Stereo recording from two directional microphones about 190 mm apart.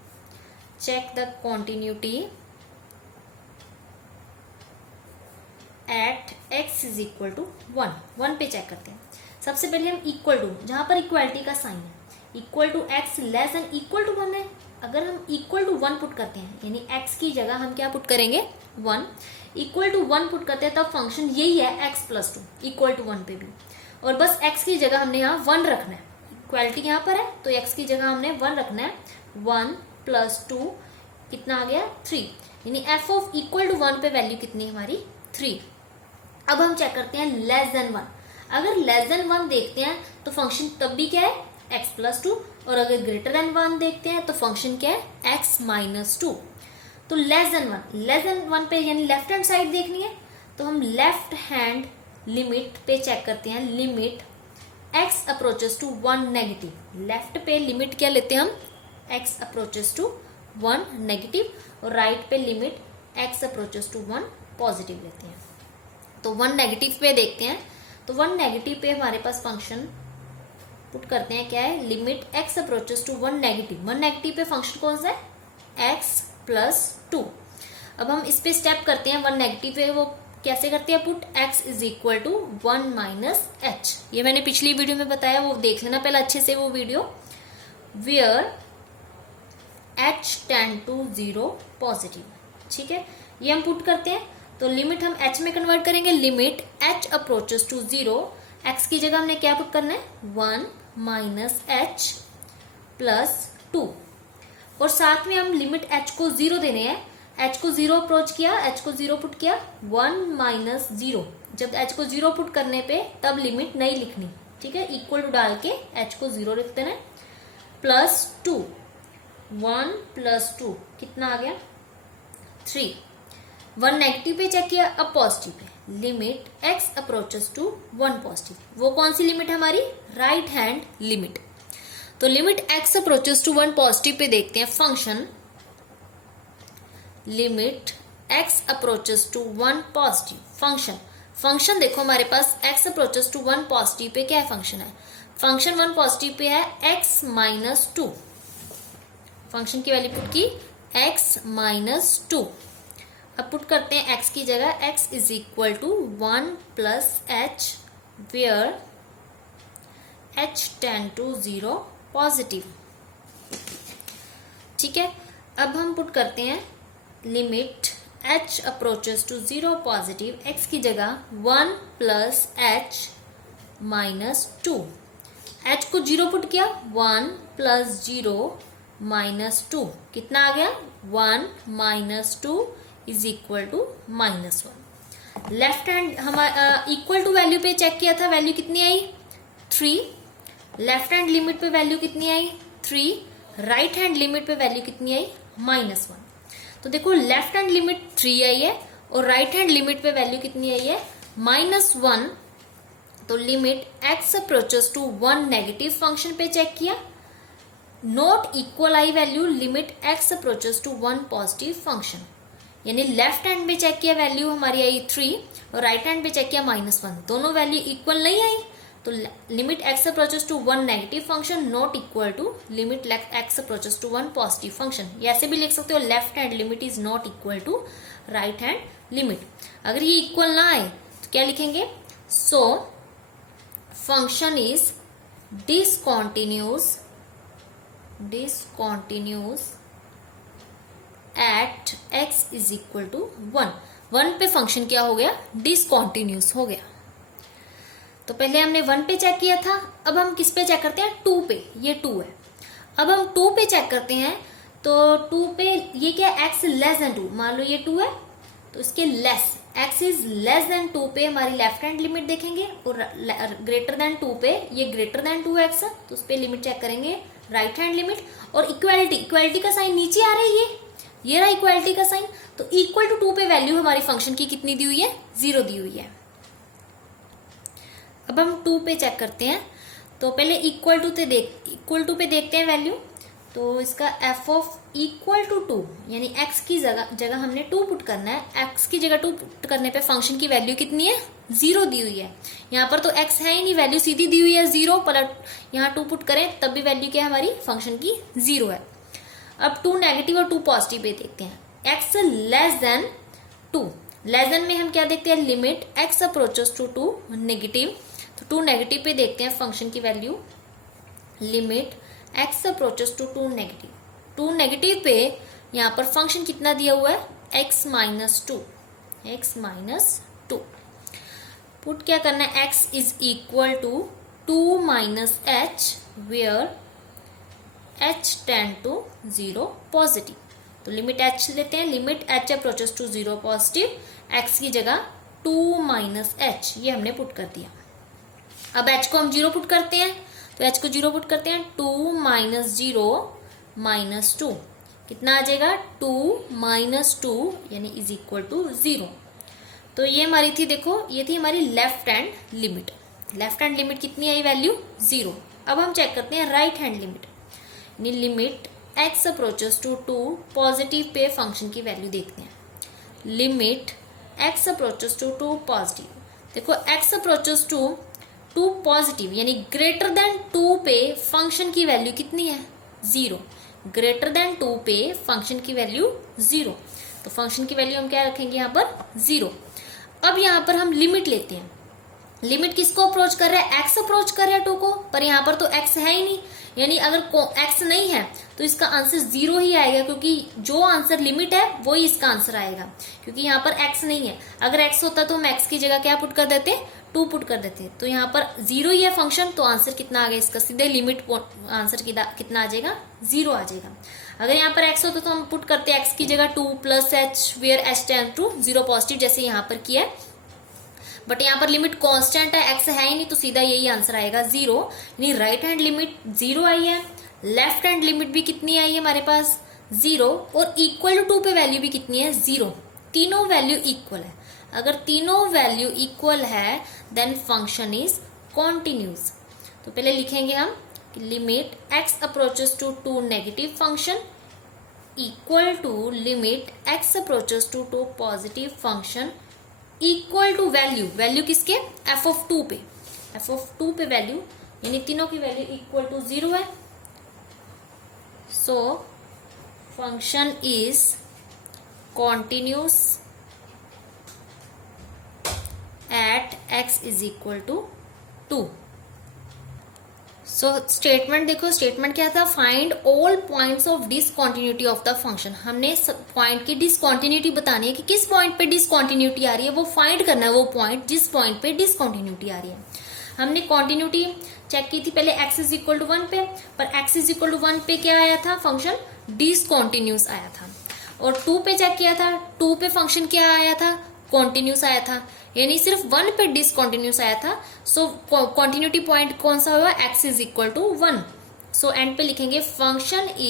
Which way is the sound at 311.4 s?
60° left (ahead or behind).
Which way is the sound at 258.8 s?
60° left (ahead or behind).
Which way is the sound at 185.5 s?
60° left (ahead or behind).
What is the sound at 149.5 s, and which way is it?
A woman's voice, 60° left (ahead or behind).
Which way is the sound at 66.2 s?
60° left (ahead or behind).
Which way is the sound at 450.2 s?
60° left (ahead or behind).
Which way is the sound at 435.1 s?
60° left (ahead or behind).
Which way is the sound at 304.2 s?
60° left (ahead or behind).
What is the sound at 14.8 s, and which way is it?
A woman's voice, 60° left (ahead or behind).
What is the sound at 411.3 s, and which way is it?
A woman's voice, 60° left (ahead or behind).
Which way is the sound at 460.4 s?
55° left (ahead or behind).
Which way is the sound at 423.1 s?
60° left (ahead or behind).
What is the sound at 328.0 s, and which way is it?
A woman's voice, 60° left (ahead or behind).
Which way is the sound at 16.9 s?
65° left (ahead or behind).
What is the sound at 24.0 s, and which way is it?
A woman's voice, 60° left (ahead or behind).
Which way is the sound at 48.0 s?
60° left (ahead or behind).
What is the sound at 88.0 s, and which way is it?
A woman's voice, 65° left (ahead or behind).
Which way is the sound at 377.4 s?
60° left (ahead or behind).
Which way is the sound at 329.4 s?
60° left (ahead or behind).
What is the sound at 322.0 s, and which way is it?
A woman's voice, 60° left (ahead or behind).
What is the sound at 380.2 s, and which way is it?
A woman's voice, 60° left (ahead or behind).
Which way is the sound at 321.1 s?
60° left (ahead or behind).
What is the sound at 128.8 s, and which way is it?
A woman's voice, 60° left (ahead or behind).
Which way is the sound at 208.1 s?
60° left (ahead or behind).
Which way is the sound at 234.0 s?
60° left (ahead or behind).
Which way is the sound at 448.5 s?
60° left (ahead or behind).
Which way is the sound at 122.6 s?
60° left (ahead or behind).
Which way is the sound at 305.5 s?
65° left (ahead or behind).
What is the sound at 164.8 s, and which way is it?
A woman's voice, 60° left (ahead or behind).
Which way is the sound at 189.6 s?
60° left (ahead or behind).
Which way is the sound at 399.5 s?
60° left (ahead or behind).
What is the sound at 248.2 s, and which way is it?
A woman's voice, 60° left (ahead or behind).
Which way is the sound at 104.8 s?
60° left (ahead or behind).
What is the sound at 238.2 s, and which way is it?
A woman's voice, 65° left (ahead or behind).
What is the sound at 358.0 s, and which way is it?
A woman's voice, 60° left (ahead or behind).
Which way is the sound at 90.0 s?
60° left (ahead or behind).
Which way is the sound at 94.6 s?
60° left (ahead or behind).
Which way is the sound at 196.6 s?
60° left (ahead or behind).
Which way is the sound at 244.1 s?
60° left (ahead or behind).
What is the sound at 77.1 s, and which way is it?
A woman's voice, 65° left (ahead or behind).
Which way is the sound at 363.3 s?
60° left (ahead or behind).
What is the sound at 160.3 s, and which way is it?
A woman's voice, 60° left (ahead or behind).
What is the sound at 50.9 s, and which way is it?
A woman's voice, 65° left (ahead or behind).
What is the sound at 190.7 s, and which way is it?
A woman's voice, 60° left (ahead or behind).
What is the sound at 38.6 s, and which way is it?
A woman's voice, 65° left (ahead or behind).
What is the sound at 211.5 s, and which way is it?
A woman's voice, 60° left (ahead or behind).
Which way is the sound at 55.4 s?
65° left (ahead or behind).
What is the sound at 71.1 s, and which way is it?
A woman's voice, 65° left (ahead or behind).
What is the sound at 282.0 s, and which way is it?
A woman's voice, 60° left (ahead or behind).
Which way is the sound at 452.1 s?
60° left (ahead or behind).